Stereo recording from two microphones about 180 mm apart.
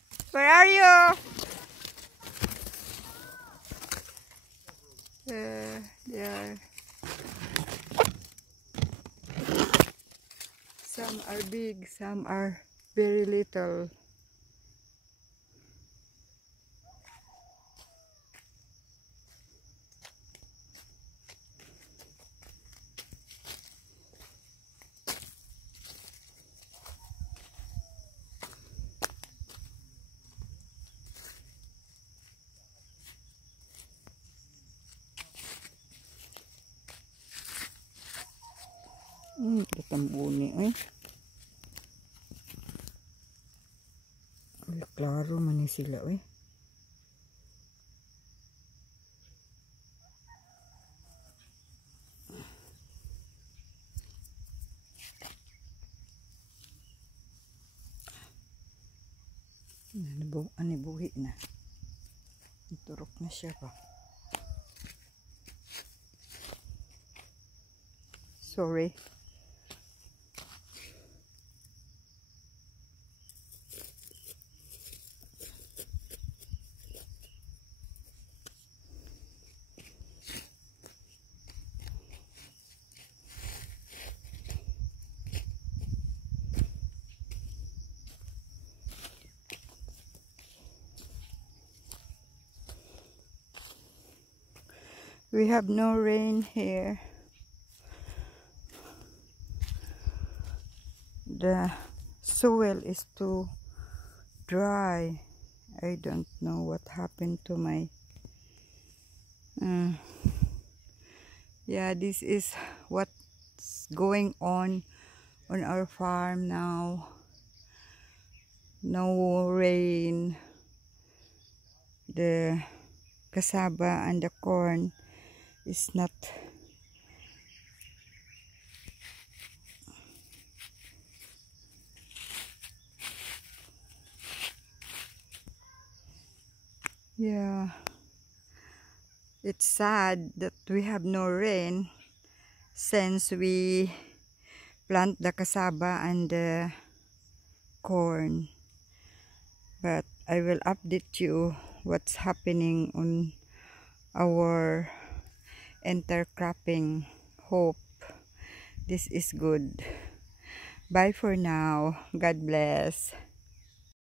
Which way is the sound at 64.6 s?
65° left (ahead or behind).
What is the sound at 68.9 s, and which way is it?
Speech, 25° left (ahead or behind).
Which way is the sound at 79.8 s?
55° left (ahead or behind).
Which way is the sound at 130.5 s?
5° left (ahead or behind).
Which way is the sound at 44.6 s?
30° left (ahead or behind).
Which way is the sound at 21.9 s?
15° left (ahead or behind).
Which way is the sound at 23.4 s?
20° left (ahead or behind).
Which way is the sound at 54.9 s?
40° left (ahead or behind).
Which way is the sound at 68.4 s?
5° left (ahead or behind).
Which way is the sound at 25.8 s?
25° left (ahead or behind).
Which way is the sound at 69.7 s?
25° left (ahead or behind).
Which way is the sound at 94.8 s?
15° right (ahead or behind).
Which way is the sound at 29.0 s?
25° left (ahead or behind).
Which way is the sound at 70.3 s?
25° left (ahead or behind).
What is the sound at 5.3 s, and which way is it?
Speech, 5° right (ahead or behind).